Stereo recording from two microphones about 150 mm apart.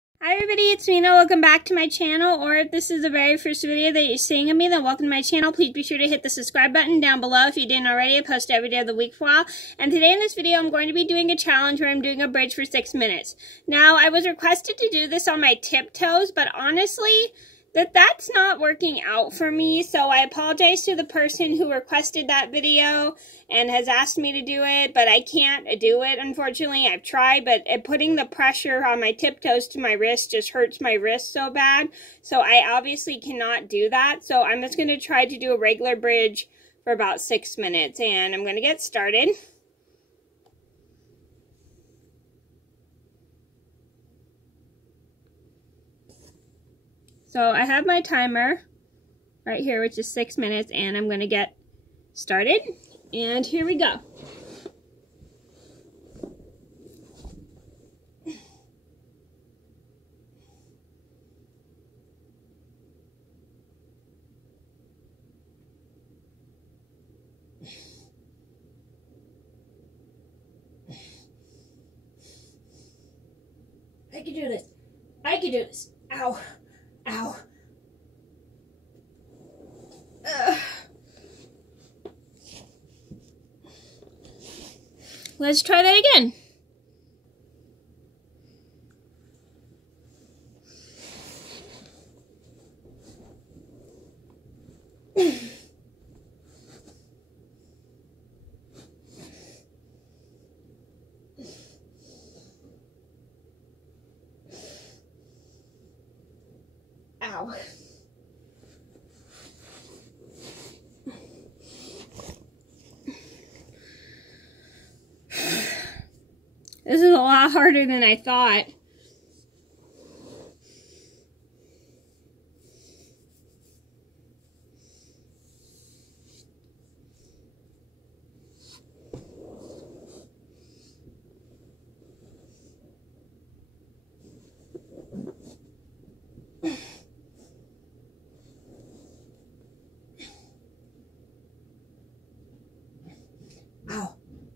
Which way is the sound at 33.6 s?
10° left (ahead or behind).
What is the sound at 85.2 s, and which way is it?
Speech, centre (ahead or behind).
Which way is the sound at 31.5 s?
65° left (ahead or behind).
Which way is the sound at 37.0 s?
65° left (ahead or behind).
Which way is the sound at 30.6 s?
85° left.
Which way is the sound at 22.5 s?
60° left (ahead or behind).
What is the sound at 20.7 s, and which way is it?
A woman's voice, 65° left (ahead or behind).